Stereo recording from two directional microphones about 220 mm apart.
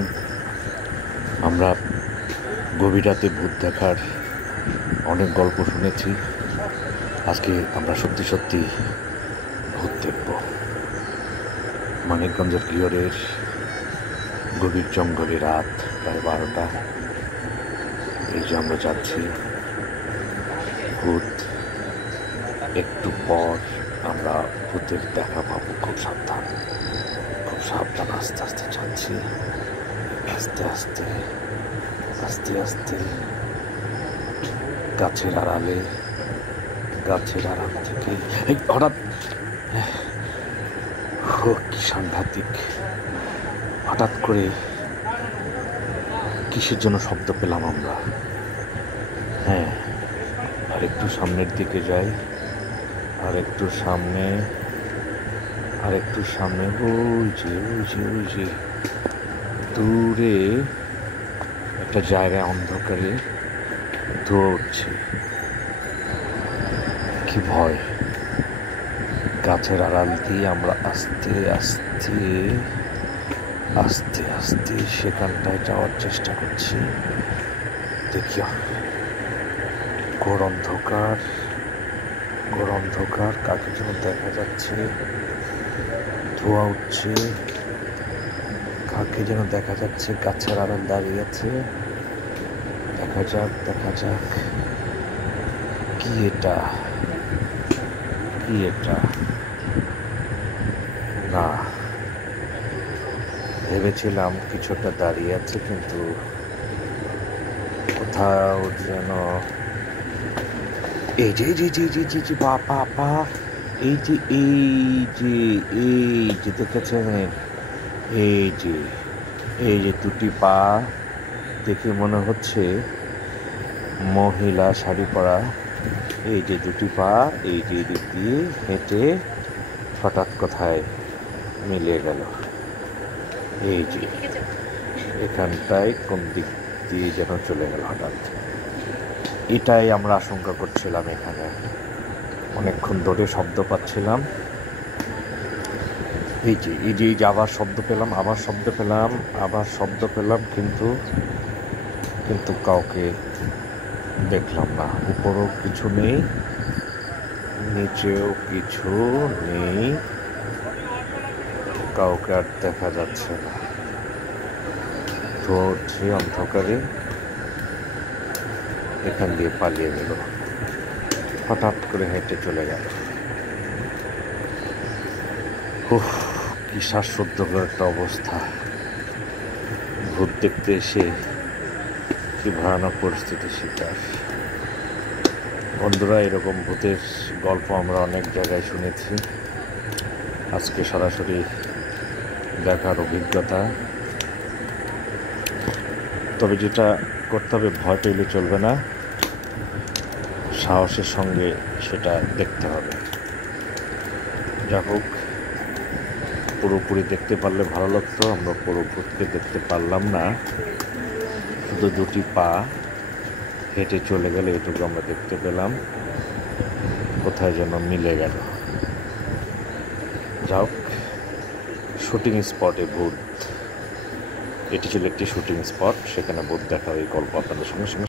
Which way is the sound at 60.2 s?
25° left (ahead or behind).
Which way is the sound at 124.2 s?
15° left (ahead or behind).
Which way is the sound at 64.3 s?
20° left (ahead or behind).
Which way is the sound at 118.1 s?
15° left (ahead or behind).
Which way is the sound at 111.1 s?
15° left (ahead or behind).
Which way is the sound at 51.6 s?
20° left (ahead or behind).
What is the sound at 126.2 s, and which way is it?
Mantra, 15° left (ahead or behind).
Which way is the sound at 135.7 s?
15° left (ahead or behind).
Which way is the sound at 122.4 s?
15° left (ahead or behind).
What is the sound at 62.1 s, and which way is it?
Speech, 25° left (ahead or behind).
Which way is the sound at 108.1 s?
15° left (ahead or behind).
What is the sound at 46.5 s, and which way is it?
Speech, 55° left (ahead or behind).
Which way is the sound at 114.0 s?
15° left (ahead or behind).